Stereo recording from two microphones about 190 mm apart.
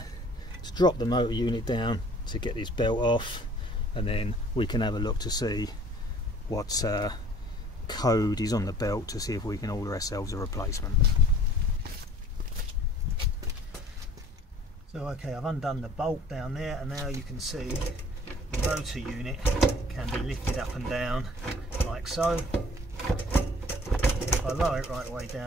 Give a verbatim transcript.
to drop the motor unit down to get this belt off, and then we can have a look to see what uh, code is on the belt to see if we can order ourselves a replacement. So okay, I've undone the bolt down there, and now you can see the rotor unit can be lifted up and down like so. If I lower it right the way down,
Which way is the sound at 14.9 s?
5° right (ahead or behind).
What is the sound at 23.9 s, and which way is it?
Speech, centre (ahead or behind).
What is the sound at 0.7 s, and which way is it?
Speech, 20° left (ahead or behind).